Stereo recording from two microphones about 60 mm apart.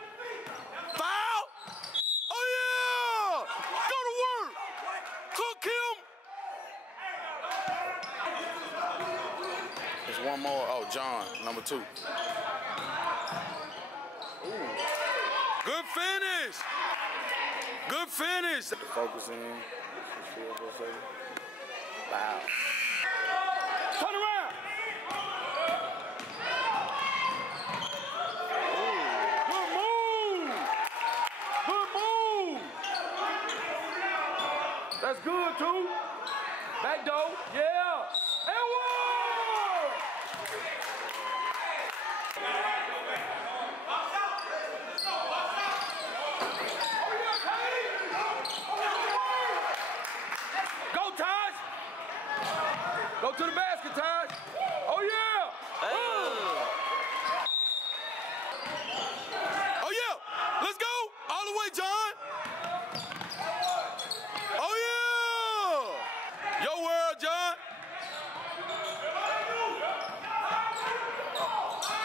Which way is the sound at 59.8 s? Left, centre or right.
Centre.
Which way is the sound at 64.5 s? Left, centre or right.
Centre.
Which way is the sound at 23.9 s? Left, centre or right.
Right.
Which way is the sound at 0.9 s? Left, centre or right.
Centre.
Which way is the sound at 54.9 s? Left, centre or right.
Right.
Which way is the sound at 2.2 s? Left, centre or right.
Centre.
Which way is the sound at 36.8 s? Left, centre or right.
Right.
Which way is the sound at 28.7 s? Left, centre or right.
Centre.